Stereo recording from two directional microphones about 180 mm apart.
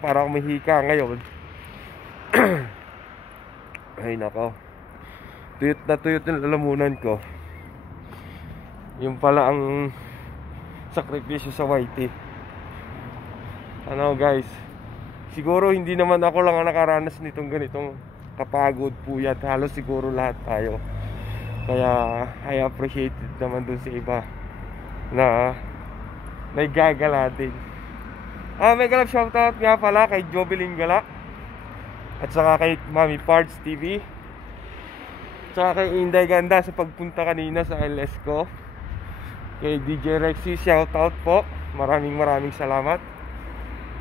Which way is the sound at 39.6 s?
10° right (ahead or behind).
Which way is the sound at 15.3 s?
Centre (ahead or behind).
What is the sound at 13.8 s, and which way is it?
Speech, 10° right (ahead or behind).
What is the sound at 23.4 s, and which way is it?
Speech, 10° right (ahead or behind).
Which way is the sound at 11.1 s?
15° right (ahead or behind).